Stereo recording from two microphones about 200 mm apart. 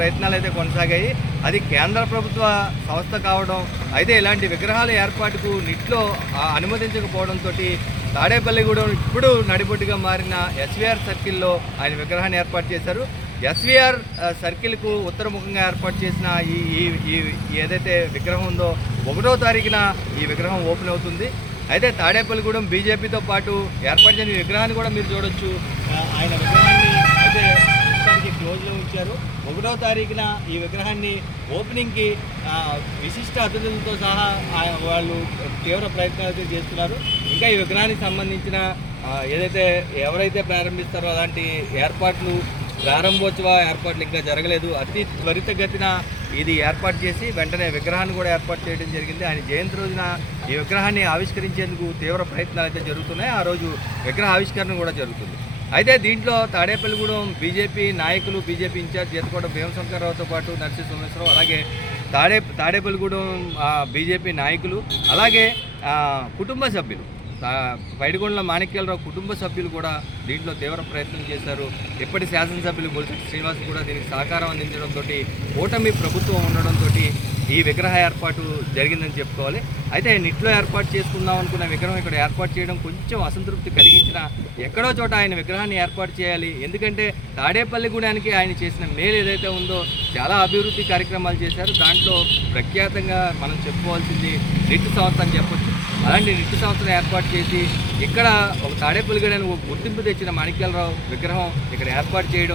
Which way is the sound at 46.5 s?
15° left (ahead or behind).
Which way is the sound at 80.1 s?
15° left (ahead or behind).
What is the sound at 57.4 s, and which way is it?
Speech, 55° left (ahead or behind).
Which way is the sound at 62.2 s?
15° left (ahead or behind).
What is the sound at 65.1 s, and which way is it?
A man's voice, 5° left (ahead or behind).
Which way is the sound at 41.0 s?
45° left (ahead or behind).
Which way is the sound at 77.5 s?
15° left (ahead or behind).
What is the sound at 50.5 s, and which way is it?
Speech, 10° left (ahead or behind).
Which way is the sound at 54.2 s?
15° left (ahead or behind).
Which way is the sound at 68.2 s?
15° left (ahead or behind).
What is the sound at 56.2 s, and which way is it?
Speech, 15° left (ahead or behind).